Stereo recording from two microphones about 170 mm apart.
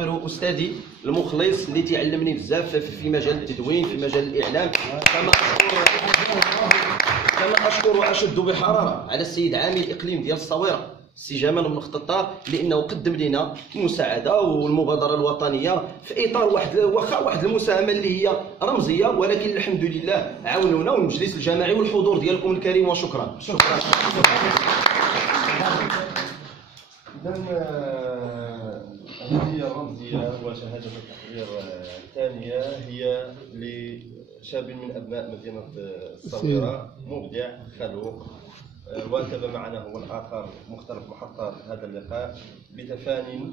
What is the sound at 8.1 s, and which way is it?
Speech, 35° left (ahead or behind).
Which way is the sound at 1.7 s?
15° left (ahead or behind).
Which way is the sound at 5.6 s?
60° left (ahead or behind).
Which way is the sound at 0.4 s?
10° left (ahead or behind).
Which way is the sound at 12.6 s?
5° left (ahead or behind).